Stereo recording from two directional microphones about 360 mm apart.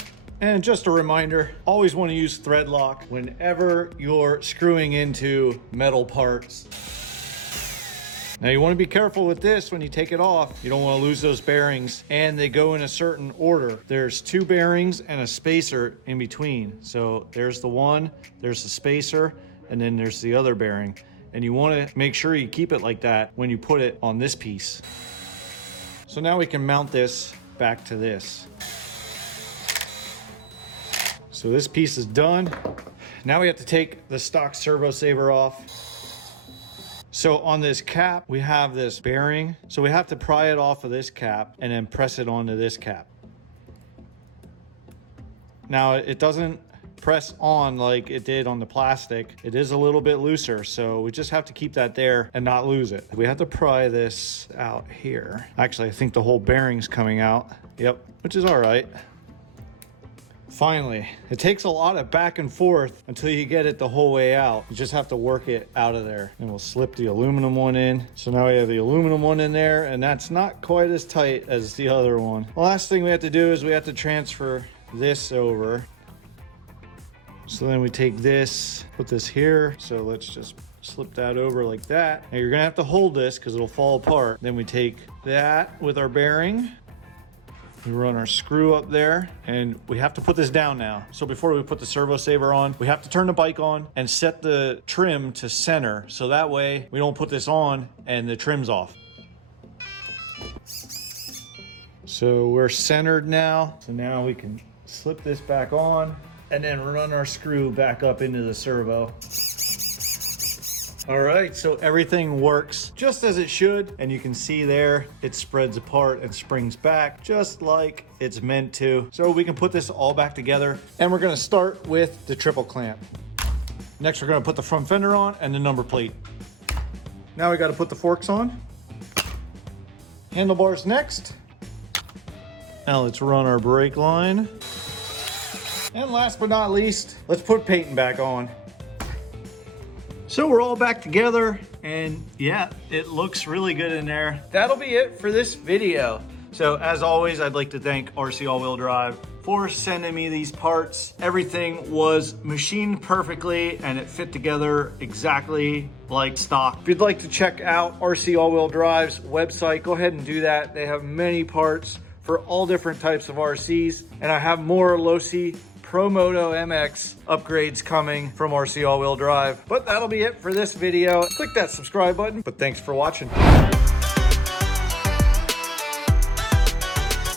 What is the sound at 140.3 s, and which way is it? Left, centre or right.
Speech, centre.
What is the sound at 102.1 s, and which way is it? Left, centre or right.
Speech, right.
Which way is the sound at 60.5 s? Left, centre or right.
Centre.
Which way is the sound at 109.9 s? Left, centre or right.
Right.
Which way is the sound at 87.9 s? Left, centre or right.
Centre.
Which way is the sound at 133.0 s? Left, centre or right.
Centre.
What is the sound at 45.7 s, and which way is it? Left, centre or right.
Speech, centre.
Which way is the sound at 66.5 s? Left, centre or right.
Centre.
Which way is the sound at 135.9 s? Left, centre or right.
Centre.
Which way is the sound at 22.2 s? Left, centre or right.
Right.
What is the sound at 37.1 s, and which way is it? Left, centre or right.
Speech, right.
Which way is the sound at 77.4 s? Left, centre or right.
Right.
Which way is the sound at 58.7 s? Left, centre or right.
Centre.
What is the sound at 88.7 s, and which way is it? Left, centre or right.
Speech, centre.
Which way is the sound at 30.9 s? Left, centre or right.
Right.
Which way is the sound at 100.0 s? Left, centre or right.
Centre.